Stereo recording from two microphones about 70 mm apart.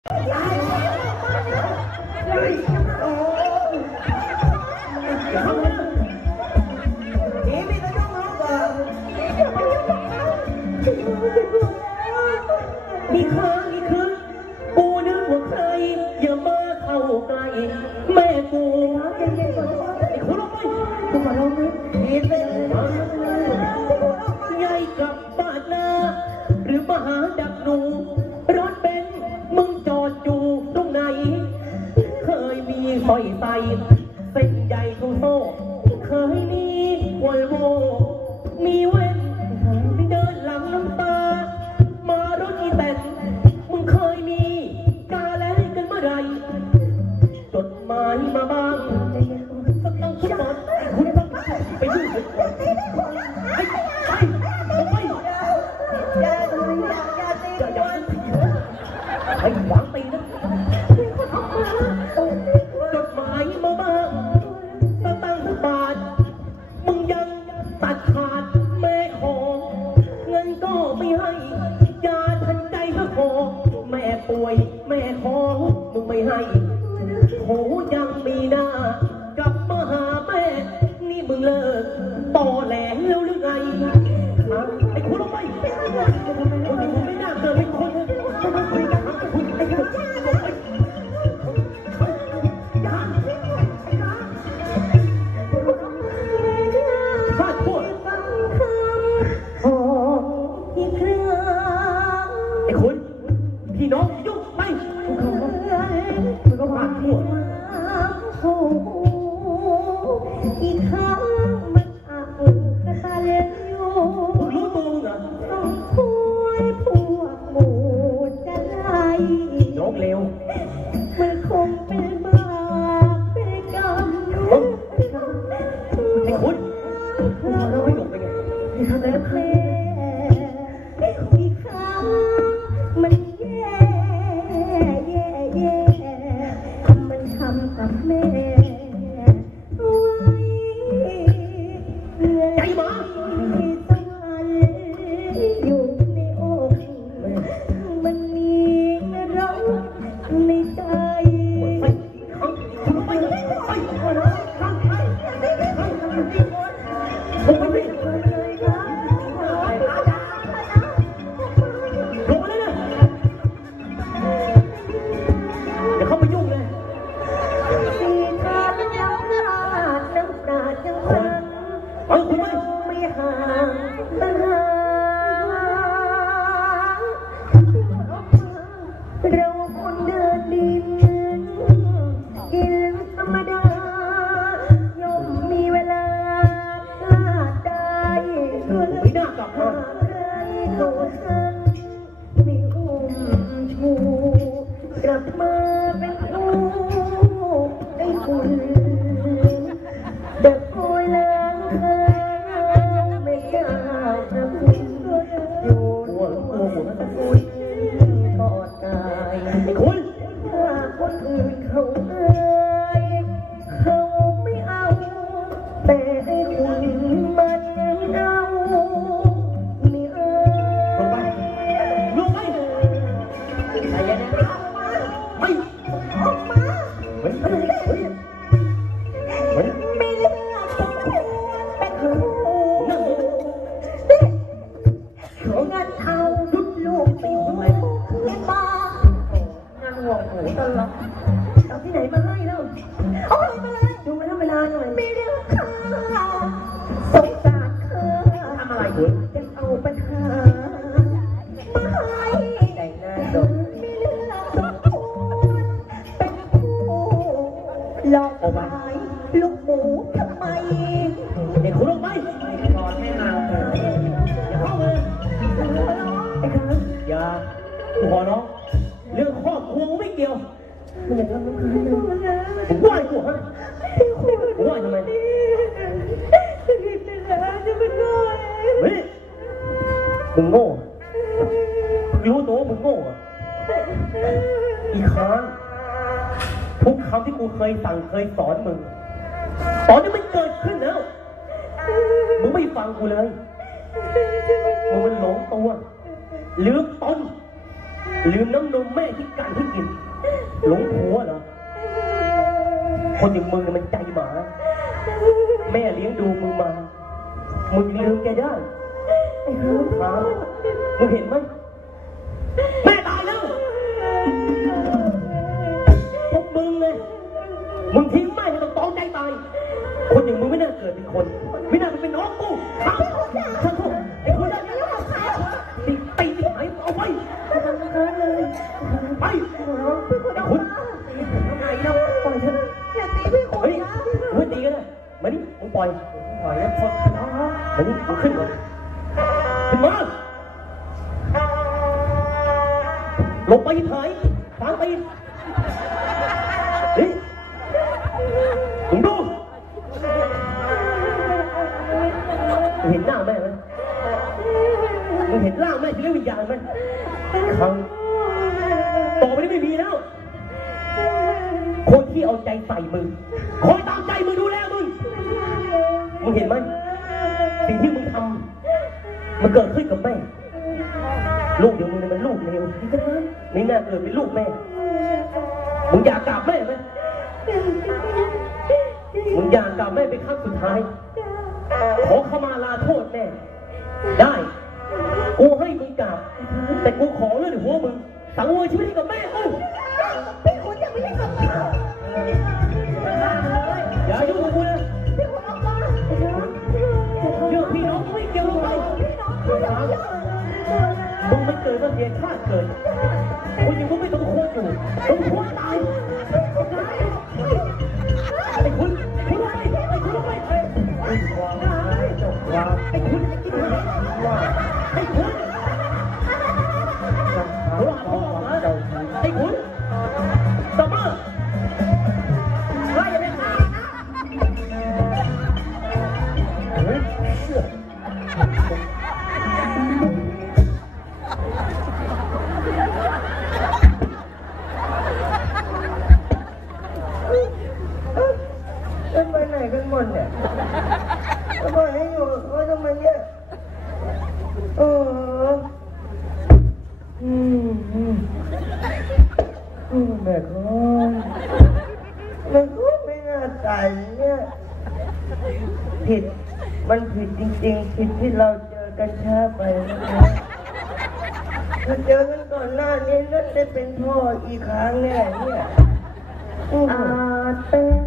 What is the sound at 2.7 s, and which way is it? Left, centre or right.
Music, left.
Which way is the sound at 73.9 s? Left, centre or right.
Left.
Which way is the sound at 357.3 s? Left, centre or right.
Left.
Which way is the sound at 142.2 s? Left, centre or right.
Left.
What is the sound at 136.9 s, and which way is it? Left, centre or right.
Music, left.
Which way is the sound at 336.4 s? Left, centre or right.
Left.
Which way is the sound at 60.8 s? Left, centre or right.
Left.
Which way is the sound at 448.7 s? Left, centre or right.
Centre.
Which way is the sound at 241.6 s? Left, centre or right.
Left.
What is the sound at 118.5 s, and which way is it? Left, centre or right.
Music, left.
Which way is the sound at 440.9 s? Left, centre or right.
Centre.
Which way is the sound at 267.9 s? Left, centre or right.
Left.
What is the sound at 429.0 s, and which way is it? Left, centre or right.
Music, left.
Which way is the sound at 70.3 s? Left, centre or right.
Left.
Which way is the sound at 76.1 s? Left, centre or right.
Left.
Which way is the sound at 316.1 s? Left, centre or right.
Left.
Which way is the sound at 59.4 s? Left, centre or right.
Left.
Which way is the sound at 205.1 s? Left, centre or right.
Left.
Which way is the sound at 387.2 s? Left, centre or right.
Left.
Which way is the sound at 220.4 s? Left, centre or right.
Left.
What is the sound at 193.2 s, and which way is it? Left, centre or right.
Heart sounds, left.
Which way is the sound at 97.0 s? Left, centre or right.
Left.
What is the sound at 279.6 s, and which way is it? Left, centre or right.
Music, left.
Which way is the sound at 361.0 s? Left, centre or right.
Left.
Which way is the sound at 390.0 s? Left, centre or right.
Left.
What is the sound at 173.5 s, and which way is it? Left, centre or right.
Music, left.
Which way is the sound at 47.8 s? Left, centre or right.
Left.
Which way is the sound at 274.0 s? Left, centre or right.
Left.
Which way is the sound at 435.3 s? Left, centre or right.
Left.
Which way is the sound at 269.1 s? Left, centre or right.
Left.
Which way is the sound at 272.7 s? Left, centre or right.
Left.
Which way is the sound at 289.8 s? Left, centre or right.
Left.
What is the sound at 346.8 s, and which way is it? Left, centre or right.
Music, left.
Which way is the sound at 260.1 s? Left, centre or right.
Left.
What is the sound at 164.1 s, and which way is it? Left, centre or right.
Music, left.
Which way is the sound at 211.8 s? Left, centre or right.
Left.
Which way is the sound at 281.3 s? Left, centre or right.
Left.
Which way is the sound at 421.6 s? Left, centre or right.
Left.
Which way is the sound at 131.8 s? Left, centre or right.
Left.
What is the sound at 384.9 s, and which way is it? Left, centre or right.
Music, left.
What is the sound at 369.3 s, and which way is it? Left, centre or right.
A man's voice, left.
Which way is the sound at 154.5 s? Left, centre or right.
Left.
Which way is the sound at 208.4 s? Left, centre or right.
Left.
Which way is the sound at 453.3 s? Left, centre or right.
Left.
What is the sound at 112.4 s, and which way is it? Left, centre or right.
Music, left.